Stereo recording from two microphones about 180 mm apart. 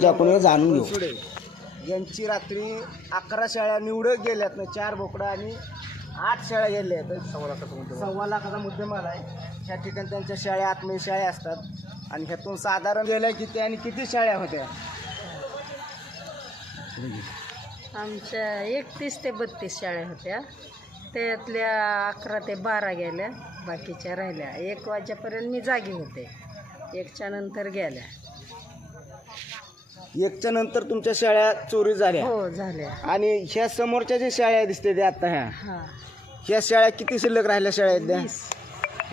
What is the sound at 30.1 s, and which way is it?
A man's voice, 15° left (ahead or behind).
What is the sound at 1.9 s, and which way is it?
A man's voice, 25° left (ahead or behind).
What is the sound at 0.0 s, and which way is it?
A man's voice, 40° left (ahead or behind).